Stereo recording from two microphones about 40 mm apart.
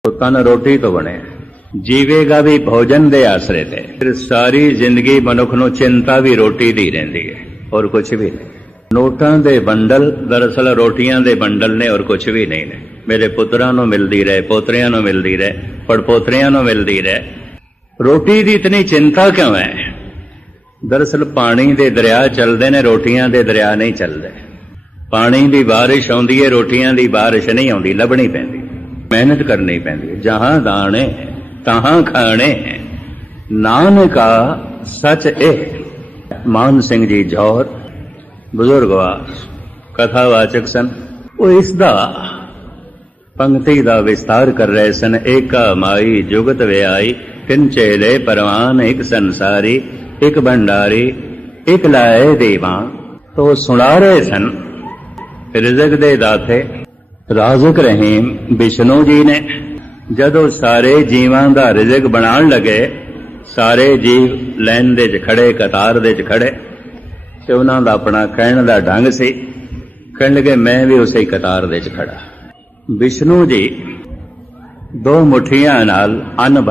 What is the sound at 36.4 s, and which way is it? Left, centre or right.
Speech, left.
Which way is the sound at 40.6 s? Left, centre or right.
Left.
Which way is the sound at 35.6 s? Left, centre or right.
Left.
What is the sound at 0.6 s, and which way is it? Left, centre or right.
A man's voice, left.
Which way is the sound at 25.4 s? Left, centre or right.
Left.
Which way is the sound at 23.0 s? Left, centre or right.
Left.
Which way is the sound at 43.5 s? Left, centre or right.
Left.